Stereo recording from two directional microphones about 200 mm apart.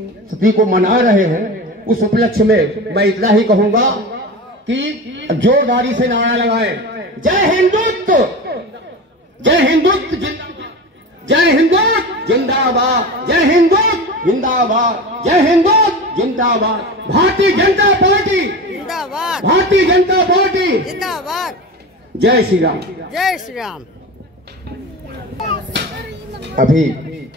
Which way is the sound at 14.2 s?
40° right (ahead or behind).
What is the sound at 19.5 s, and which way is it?
A man's voice, 65° right (ahead or behind).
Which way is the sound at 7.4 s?
40° right (ahead or behind).